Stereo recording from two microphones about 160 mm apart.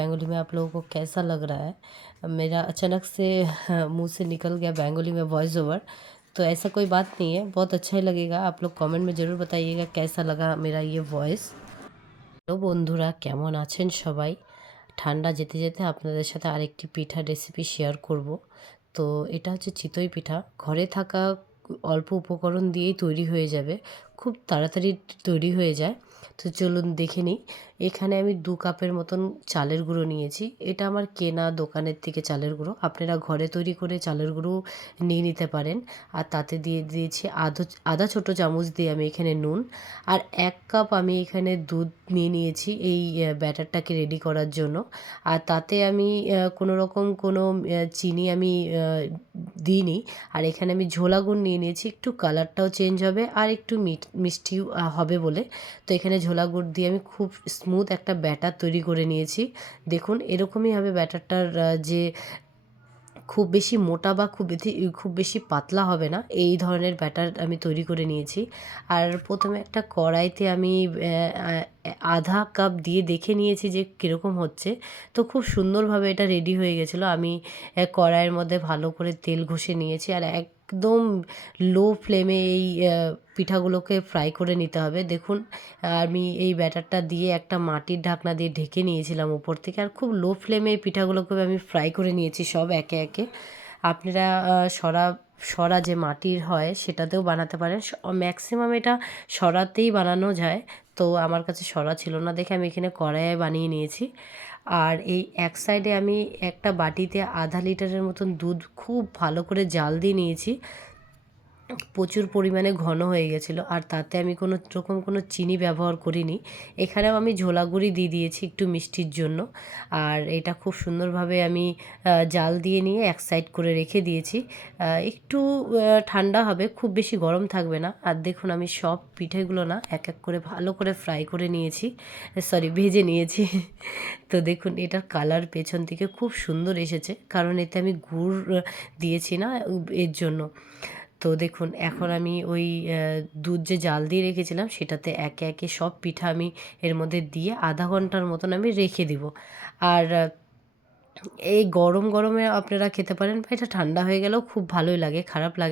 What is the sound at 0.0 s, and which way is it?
Speech, 30° right (ahead or behind).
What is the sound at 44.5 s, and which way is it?
Speech, 20° right (ahead or behind).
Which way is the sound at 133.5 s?
15° right (ahead or behind).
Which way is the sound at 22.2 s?
25° right (ahead or behind).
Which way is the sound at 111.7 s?
15° right (ahead or behind).